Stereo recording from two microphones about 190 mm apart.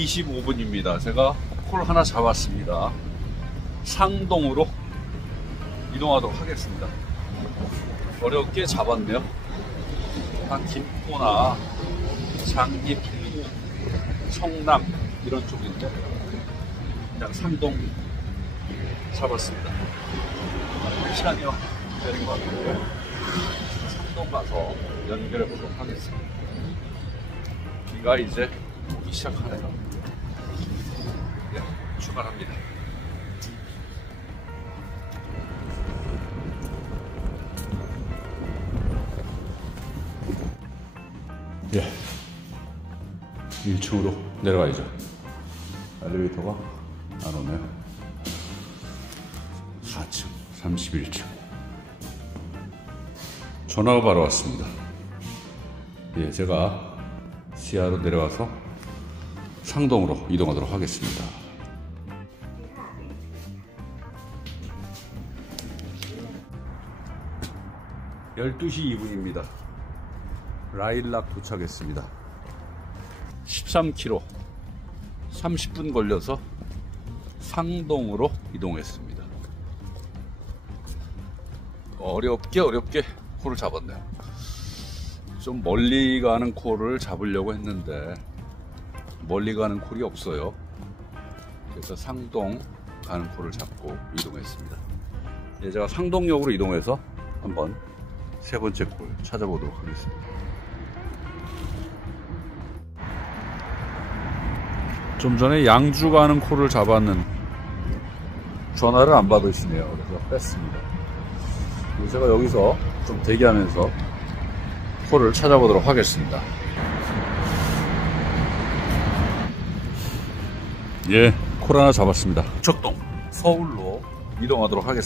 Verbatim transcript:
이십오 분입니다. 제가 콜 하나 잡았습니다. 상동으로 이동하도록 하겠습니다. 어렵게 잡았네요. 한 김포나 장기, 성남 이런 쪽인데 그냥 상동 잡았습니다. 시간이 되는 것 같고요. 상동 가서 연결해 보도록 하겠습니다. 비가 이제 오기 시작하네요. 네, 출발합니다. 예, 일 층으로 내려가야죠. 엘리베이터가 안 오네요. 사 층, 삼십일 층. 전화가 바로 왔습니다. 예, 제가 지하로 내려와서 상동으로 이동하도록 하겠습니다. 열두 시 이 분입니다. 라일락 도착했습니다. 십삼 킬로미터 삼십 분 걸려서 상동으로 이동했습니다. 어렵게 어렵게 콜을 잡았네요. 좀 멀리 가는 콜을 잡으려고 했는데 멀리 가는 콜이 없어요. 그래서 상동 가는 콜을 잡고 이동했습니다. 예, 제가 상동역으로 이동해서 한번 세 번째 콜 찾아보도록 하겠습니다. 좀 전에 양주 가는 콜을 잡았는 전화를 안 받으시네요. 그래서 뺐습니다. 제가 여기서 좀 대기하면서 콜을 찾아보도록 하겠습니다. 예, 콜 하나 잡았습니다. 척동 서울로 이동하도록 하겠습니다.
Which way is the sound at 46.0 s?
15° right (ahead or behind).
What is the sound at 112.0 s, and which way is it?
Speech, 15° left (ahead or behind).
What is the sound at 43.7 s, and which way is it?
A man's voice, 5° left (ahead or behind).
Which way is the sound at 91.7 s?
Centre (ahead or behind).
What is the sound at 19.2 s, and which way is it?
Speech, 5° left (ahead or behind).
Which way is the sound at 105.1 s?
5° right (ahead or behind).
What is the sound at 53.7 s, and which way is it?
Speech, 5° right (ahead or behind).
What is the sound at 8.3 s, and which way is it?
Speech, centre (ahead or behind).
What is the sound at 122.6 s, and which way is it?
Speech, 15° left (ahead or behind).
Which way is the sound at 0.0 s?
Centre (ahead or behind).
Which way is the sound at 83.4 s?
Centre (ahead or behind).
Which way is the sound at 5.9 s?
Centre (ahead or behind).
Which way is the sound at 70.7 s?
15° right (ahead or behind).